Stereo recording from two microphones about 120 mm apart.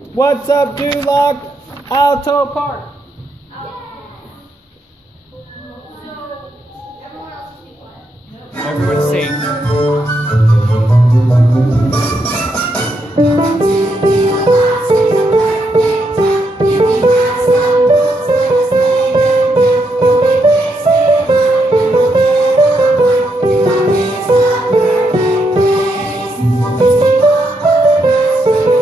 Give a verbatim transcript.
What's up, Duloc Alto Park? Everyone sing.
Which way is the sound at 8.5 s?
10° left (ahead or behind).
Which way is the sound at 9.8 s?
15° left (ahead or behind).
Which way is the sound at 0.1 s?
30° left (ahead or behind).